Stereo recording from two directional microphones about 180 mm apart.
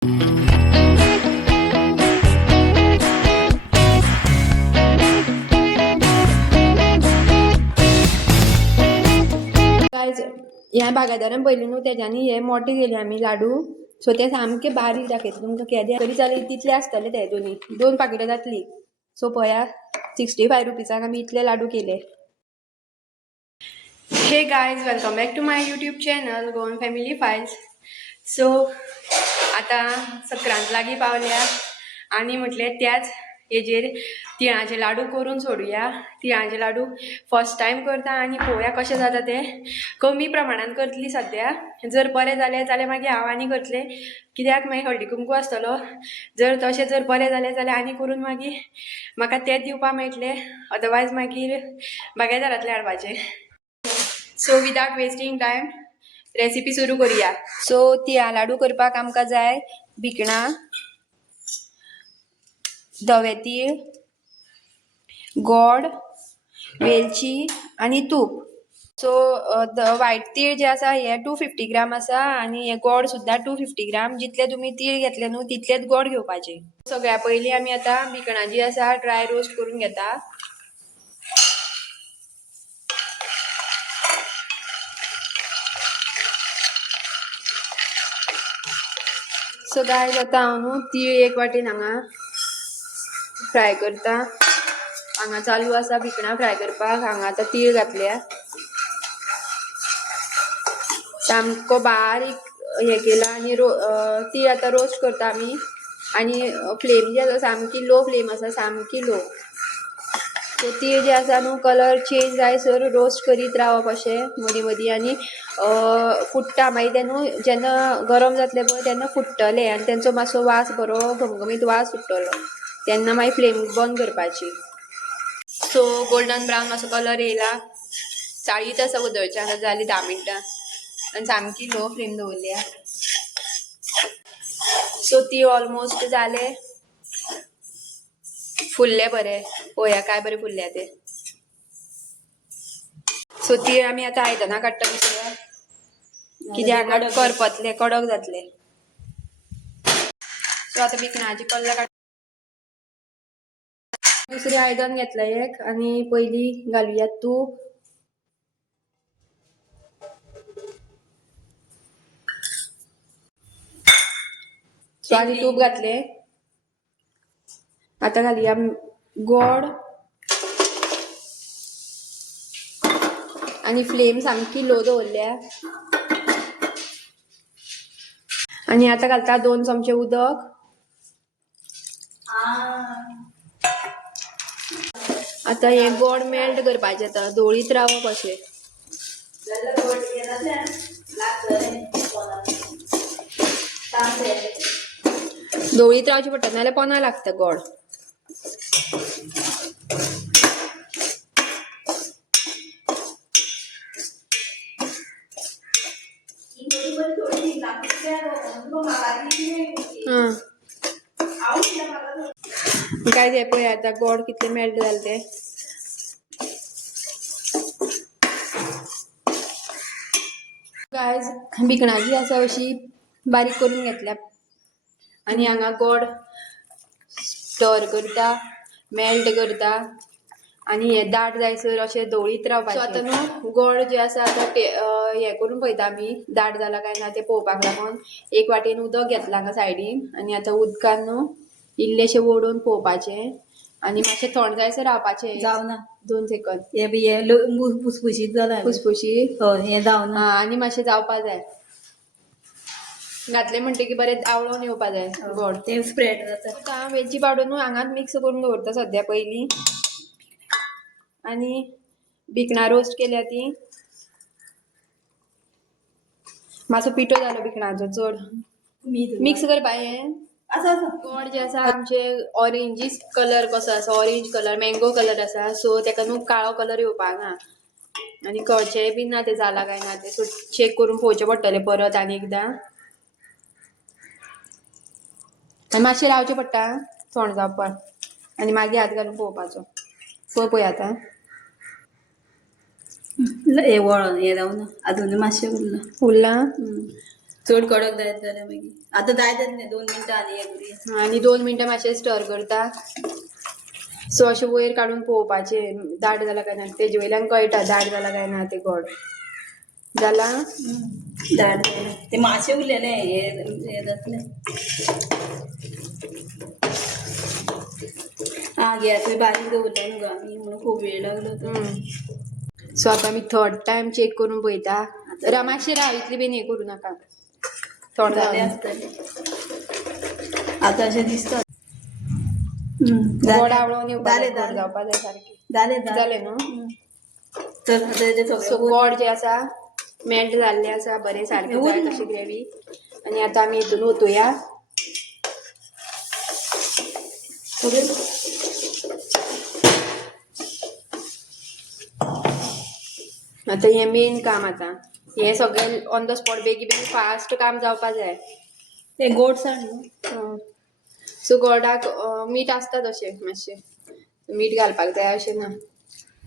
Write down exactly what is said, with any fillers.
ह्या बागायदारान पयली न्हू तेज्यानी हे मोठे गेले आमी लाडू सो ते सामके बारीक दाखयता तुमकां केदे तरी जाल्यार तितले आसतले ते दोनी दोन पाकिटां जातली सो पळया सिक्स्टी फाय रुपीजाक आमी इतले लाडू केले. हे guys welcome back to my YouTube channel Goan family Fayol's. So आतां संक्रांत लागीं पावल्या आनी म्हटलें त्याच हेजेर तिळांचे लाडू करून सोडुया. तिळांचे लाडू फर्स्ट टायम करता आनी पळोवया कशें जाता ते. कमी प्रमाणान करतली सद्या, जर बरें जालें जाल्यार मागीर हांव आनी करतलें कित्याक मागीर हळदी कुंकू आसतलो. जर तशें जर बरें जालें जाल्यार आनी करून मागीर म्हाका तें दिवपाक मेळटलें, अदरवायज मागीर बागायदारांतले हाडपाचें. So without wasting time recipe सुरू करुया. सो तिळां लाडू करपाक आमकां जाय भिकणां, धवे तीळ, गोड, वेलची आनी तूप. सो व्हायट तीळ जे आसा हे टू फिफ्टी ग्राम आसा आनी हे गोड सुद्दां टू फिफ्टी ग्राम. जितले तुमी तीळ घेतले न्हू तितलेच गोड घेवपाचे. सगळ्या पयलीं आमी आतां भिकणां जी आसा ड्राय रोस्ट करून घेता. सो गायज आतां हांव न्हू तीळ एक वाटेन हांगा फ्राय करता. हांगा चालू आसा भिकणां फ्राय करपाक. हांगा आतां तीळ घातल्या, सामको बारीक हे केला आनी रो तीळ आतां रोस्ट करता आमी. आनी फ्लेम जी आसा सामकी लो फ्लेम आसा, सामकी लो. सो तीळ जे आसा न्हू कलर चेंज जायसर रोस्ट करीत रावप अशें मदीं मदीं. आनी फुट्टा मागीर ते न्हू जेन्ना गरम जातले पळय तेन्ना फुट्टले आनी तेंचो मातसो वास बरो घमघमीत वास सुट्टलो, तेन्ना मागीर फ्लेम बंद करपाची. सो गोल्डन ब्रावन मातसो कलर येयला. चाळीत आसा उदळचे आतां जाली धा मिनटां आनी सामकी लो फ्लेम दवरल्या. सो ती ऑलमोस्ट जाले, फुल्ले बरे. पळोवया काय बरें फुल्ल्या ते. सो ती आमी आतां आयदनां काडटा दुसऱ्या कित्याक करपतले कडक जातले. सो आतां भिकणाची कल्लां काड दुसरें आयदन घेतलें एक आनी पयलीं घालुया तूप. सो आनी तूप घातलें. आतां घालुया गोड आनी फ्लेम सामकी लो दवरल्या. आनी आतां घालता दोन चमचे उदक. आता हे गोड मेल्ट करपाचें आता धवळीत रावप अशें धवळीत रावचें पडटा नाल्यार पोंदां लागता गोड काय ते पळय आता गोड कितले मेल्ट जाले ते गायज भिकणाची आसा अशी बारीक करून घेतल्या आणि हांगा गोड स्टर करता मेल्ट करता आणि हे दाट जायसर अशें धवळीत रावपाचें आता न्हू गोड जे आसा आतां हे करून पळयता आमी दाट जाला काय ना ते पळोवपाक लागून एक वाटेन उदक घेतलां हांगा सायडीन आणि आतां उदकान न्हू इल्लेशें ओडून पळोवपाचें आणि मातशें थंड जायसर रावपाचें जावना दोन सेकंद हे बी हे फुसफुशीत जाला फुसफुशीत हय हे जावना आनी मातशें जावपा जाय घातलें म्हणटकीर बरें आवळोन येवपा जाय गोड ते स्प्रेड जाता वेलची पावडर न्हू हांगाच मिक्स करून दवरता सद्या पयलीं आणि भिकणां रोस्ट केल्या ती मातसो पिठो जालो भिकणाचो चड मिक्स करपाचें आसा गोड जे आसा आमचे ऑरेंजीस कलर कसो आसा ऑरेंज कलर मँगो कलर आसा सो तेका न्हू काळो कलर येवपाक ना आनी कळचेंय बी ना ते जाला काय ना ते सो चेक करून पळोवचें पडटलें परत आनी एकदां आनी मातशें रावचें पडटा थंड जावपाक आनी मागीर हात घालून पळोवपाचो पळय पळय आतां हे वळोन हे जावना अजून मातशें उरलां उरलां चड कडक जायत जाल्यार मागीर आतां जाय जातलें दोन मिनटां आनी हे करुया आनी दोन मिनटां मातशें स्टर करता सो अशें वयर काडून पळोवपाचें दाट जाला काय ना तेजे वयल्यान कळटा दाट जाला काय ना तें गोड जाला दाट तें मातशें उरलेलें हे हे जातलें आ गॅस बारीक दवरलें न्हू गो आमी म्हणून खूब वेळ लागलो सो आतां आमी थर्ड टायम चेक करून पळयता रा मातशें राव इतली बेन हें करूं नाका थोडे जालें आसतलें आतां अशें दिसता गोड आवळोन येवपाक जावपा जाय सारकें जालें जालें न्हू तर सो गोड जें आसा मेल्ट जाल्लें आसा बरें सारकें जाय तशी ग्रेवी आनी आतां आमी हितून ओतुया आतां हें मेन काम आतां हें सगळें on the spot Begi Begi fast काम जावपा जाय तें गोडसाण न्हू सो गोडाक मीठ आसता तशें मातशें मीठ घालपाक जाय अशें ना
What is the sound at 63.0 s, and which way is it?
Speech, 5° right (ahead or behind).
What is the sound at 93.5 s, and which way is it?
Speech, 5° left (ahead or behind).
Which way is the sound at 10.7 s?
25° right (ahead or behind).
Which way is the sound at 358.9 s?
40° right (ahead or behind).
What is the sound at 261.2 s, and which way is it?
A woman's voice, 30° right (ahead or behind).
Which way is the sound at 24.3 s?
5° left (ahead or behind).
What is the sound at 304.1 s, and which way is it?
Speech, 20° right (ahead or behind).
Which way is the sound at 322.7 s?
15° right (ahead or behind).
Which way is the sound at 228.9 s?
25° right (ahead or behind).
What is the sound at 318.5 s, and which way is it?
Chopping, 40° right (ahead or behind).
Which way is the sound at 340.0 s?
35° right (ahead or behind).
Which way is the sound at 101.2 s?
10° left (ahead or behind).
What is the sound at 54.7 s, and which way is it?
Speech, 5° left (ahead or behind).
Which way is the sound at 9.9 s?
25° right (ahead or behind).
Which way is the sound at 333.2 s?
20° right (ahead or behind).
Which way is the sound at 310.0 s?
20° right (ahead or behind).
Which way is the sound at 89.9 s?
5° right (ahead or behind).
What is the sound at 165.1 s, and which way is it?
A woman's voice, 25° right (ahead or behind).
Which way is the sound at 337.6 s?
55° right (ahead or behind).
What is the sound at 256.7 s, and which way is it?
A woman's voice, 25° right (ahead or behind).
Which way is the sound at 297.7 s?
65° right (ahead or behind).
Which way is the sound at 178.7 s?
10° right (ahead or behind).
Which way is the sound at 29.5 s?
5° left (ahead or behind).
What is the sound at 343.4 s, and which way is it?
Speech, 25° right (ahead or behind).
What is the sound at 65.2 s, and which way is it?
Speech, 5° right (ahead or behind).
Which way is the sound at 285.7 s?
20° right (ahead or behind).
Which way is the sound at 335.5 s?
15° right (ahead or behind).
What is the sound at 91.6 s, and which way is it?
Speech, 10° left (ahead or behind).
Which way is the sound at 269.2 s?
35° right (ahead or behind).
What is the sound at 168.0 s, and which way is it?
Speech, 15° right (ahead or behind).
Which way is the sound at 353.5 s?
20° right (ahead or behind).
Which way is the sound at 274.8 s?
30° right (ahead or behind).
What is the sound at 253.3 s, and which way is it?
A woman's voice, 30° right (ahead or behind).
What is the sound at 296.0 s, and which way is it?
Speech, 20° right (ahead or behind).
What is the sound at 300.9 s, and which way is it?
Speech, 30° right (ahead or behind).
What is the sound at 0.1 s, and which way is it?
Music, centre (ahead or behind).